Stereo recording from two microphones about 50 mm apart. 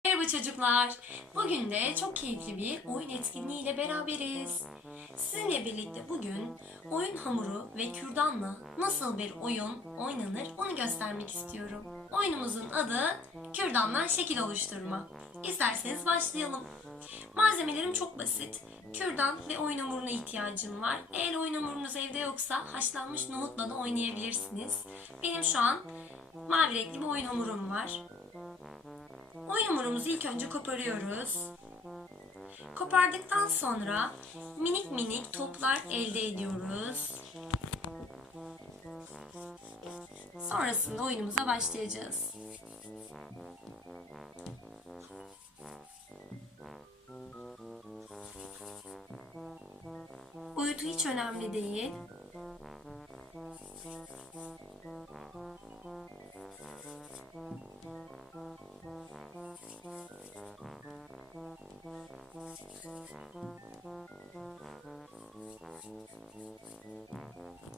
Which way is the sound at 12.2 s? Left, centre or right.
Right.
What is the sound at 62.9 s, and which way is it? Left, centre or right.
Music, centre.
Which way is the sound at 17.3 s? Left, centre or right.
Right.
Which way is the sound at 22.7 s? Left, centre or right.
Right.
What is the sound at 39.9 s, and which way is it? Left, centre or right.
A woman's voice, right.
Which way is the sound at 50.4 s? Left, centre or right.
Centre.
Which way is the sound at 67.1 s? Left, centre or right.
Centre.